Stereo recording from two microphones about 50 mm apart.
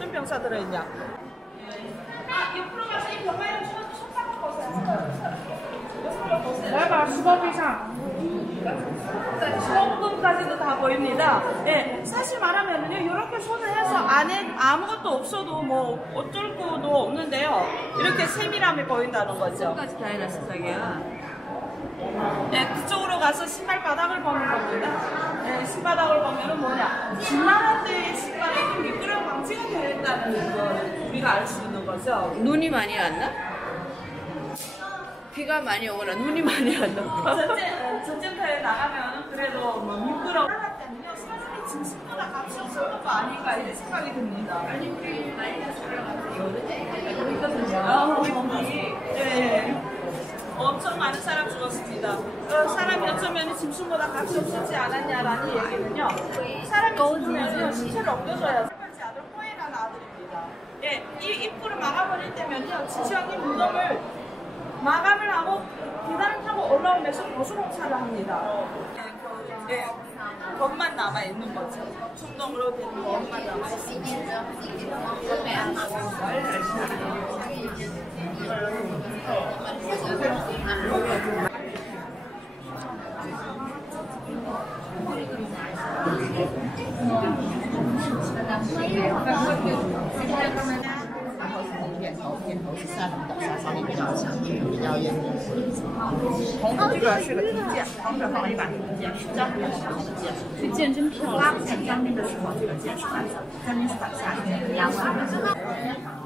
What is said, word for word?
손병 싸들어있냐? 아, 옆으로 가서 이 병아리를 손 닦고 보세요. 내가 수법이상. 자, 수법금까지도 다 보입니다. 예, 사실 말하면요, 이렇게 손을 해서 안에 아무것도 없어도 뭐 어쩔 것도 없는데요. 이렇게 세밀함이 보인다는 거죠. 손까지 다 해놨어, 자기야. 예, 그쪽으로 가서 신발 바닥을 보는 겁니다. 예, 신바닥을 보면은 뭐냐, 지난한 때의 신발이 좀 미끄러운 방지가 되었다는 걸 우리가 알 수 있는 거죠. 눈이 많이 왔나? 비가 많이 오거나 눈이 많이 왔나? 전쟁, 전쟁터에 나가면 그래도 뭐 미끄러워. 하나 때문에 사람이 중심보다 값이 없었던 거 아닌가 이런 생각이 듭니다. 아니, 우리 많이 가서 올라가서 여름에 있거든요. 아, 우리 거기. 예. 엄청 많은 사람 죽었습니다. 그 사람이 어쩌면 짐승보다 값이 없었지 않았냐라는 얘기는요. 사람이 죽으면 시체를 옮겨줘야 살지 않을 포에라는 아들입니다. 예, 이 입구를 막아버릴 때면요, 지시형이 무덤을 마감을 하고 계단을 타고 올라오면서 고수공사를 합니다. 예, 예, 검만 남아 있는 거죠. 충동으로 된 검만 남아 있습니다.红这个是个推荐，旁边放了一把推荐，是这样的推荐，推荐真漂亮。拉开张面的时候，这个剑是反的，张面是反下的。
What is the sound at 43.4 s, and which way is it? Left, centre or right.
A woman's voice, centre.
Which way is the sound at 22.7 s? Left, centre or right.
Centre.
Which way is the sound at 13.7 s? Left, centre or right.
Centre.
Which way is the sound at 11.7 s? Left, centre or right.
Right.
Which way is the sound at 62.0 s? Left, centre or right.
Centre.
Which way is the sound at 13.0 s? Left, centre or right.
Centre.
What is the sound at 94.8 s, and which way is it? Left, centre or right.
Speech, centre.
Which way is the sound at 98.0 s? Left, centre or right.
Centre.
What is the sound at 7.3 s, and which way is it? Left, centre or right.
A woman's voice, right.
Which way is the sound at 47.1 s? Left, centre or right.
Centre.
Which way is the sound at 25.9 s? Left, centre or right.
Centre.